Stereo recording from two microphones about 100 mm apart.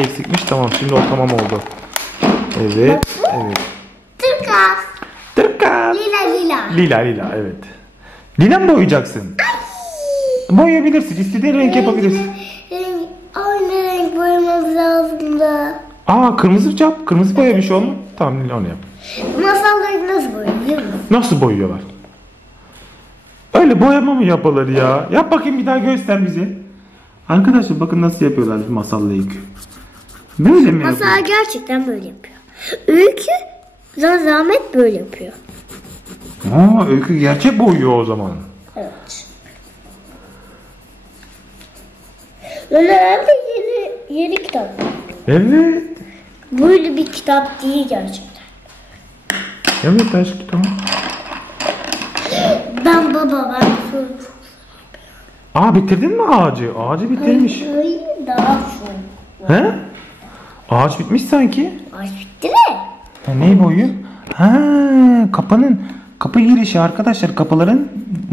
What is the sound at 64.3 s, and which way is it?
Speech, 15° right (ahead or behind).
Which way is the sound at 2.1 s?
15° right (ahead or behind).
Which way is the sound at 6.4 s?
5° right (ahead or behind).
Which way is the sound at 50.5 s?
15° right (ahead or behind).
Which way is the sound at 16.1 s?
10° right (ahead or behind).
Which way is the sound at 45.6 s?
20° left (ahead or behind).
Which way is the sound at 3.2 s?
20° right (ahead or behind).